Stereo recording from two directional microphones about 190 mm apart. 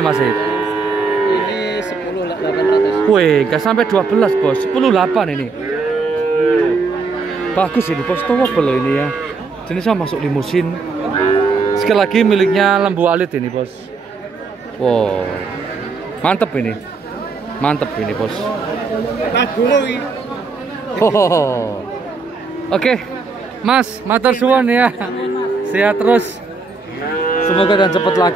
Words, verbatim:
Masih ini sepuluh delapan ratus. Wih, nggak sampai dua belas bos, sepuluh delapan ini. Bagus ini bos, towable loh ini ya. Jenisnya masuk limusin. Sekali lagi miliknya Lembu Alit ini bos. Wow, mantep ini, mantep ini bos. Oh, oke, Mas, matur suwun ya. Sehat terus. Semoga dan cepat lagi.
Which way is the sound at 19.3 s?
65° left (ahead or behind).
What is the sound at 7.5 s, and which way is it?
Speech, 5° left (ahead or behind).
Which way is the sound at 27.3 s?
45° left (ahead or behind).